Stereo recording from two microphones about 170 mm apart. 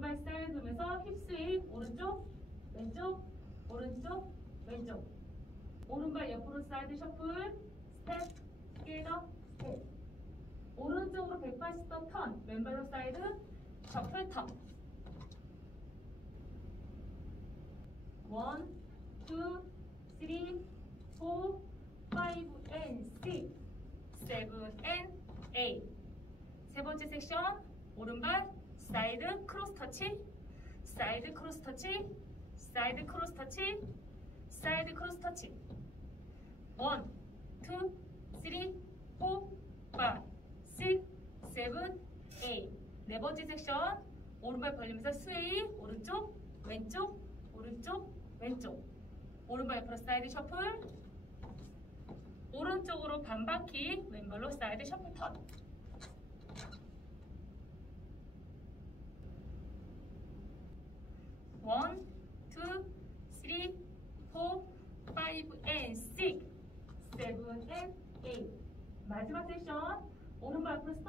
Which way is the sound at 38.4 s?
15° left (ahead or behind).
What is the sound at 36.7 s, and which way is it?
A man's voice, 15° left (ahead or behind).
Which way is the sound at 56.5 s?
5° left (ahead or behind).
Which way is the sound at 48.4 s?
15° left (ahead or behind).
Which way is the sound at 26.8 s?
15° left (ahead or behind).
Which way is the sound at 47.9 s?
15° left (ahead or behind).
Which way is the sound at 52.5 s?
10° left (ahead or behind).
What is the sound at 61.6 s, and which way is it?
A woman's voice, 15° left (ahead or behind).